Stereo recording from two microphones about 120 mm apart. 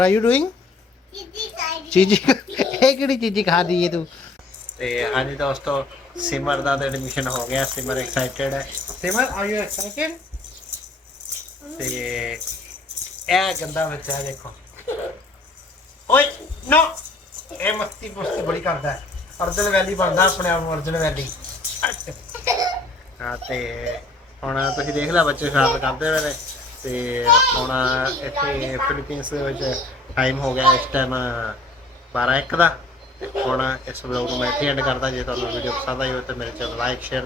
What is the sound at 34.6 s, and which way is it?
Speech, 10° right (ahead or behind).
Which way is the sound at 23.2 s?
10° left (ahead or behind).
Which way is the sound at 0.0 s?
15° left (ahead or behind).